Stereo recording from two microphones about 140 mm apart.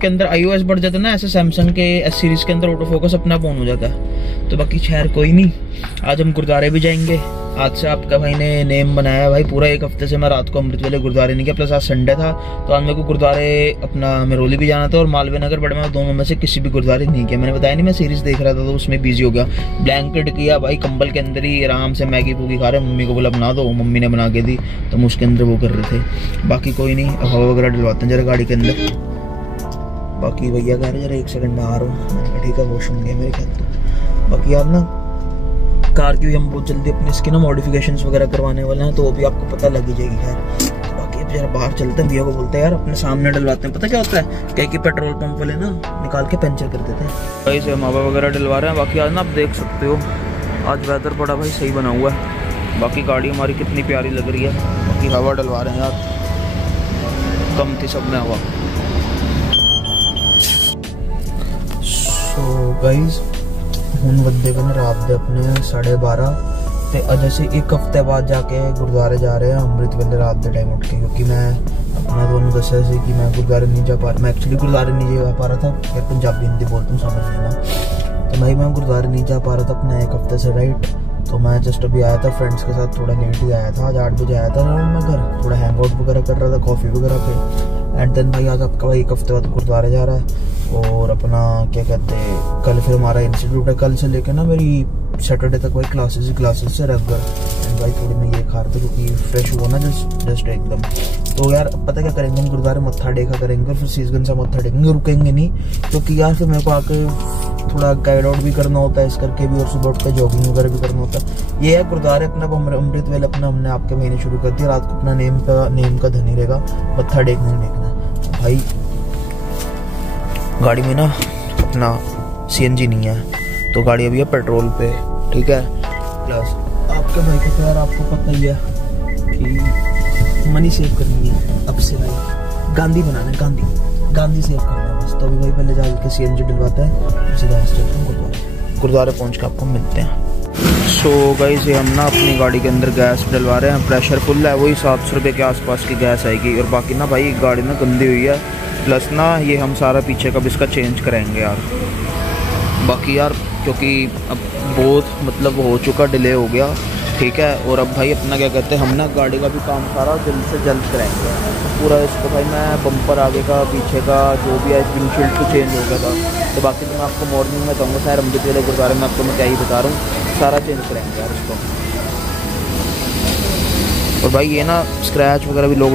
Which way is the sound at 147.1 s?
5° right (ahead or behind).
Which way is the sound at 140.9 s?
10° right (ahead or behind).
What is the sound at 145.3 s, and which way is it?
Speech, 5° right (ahead or behind).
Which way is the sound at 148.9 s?
5° right (ahead or behind).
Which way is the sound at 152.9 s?
15° right (ahead or behind).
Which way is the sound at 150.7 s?
15° right (ahead or behind).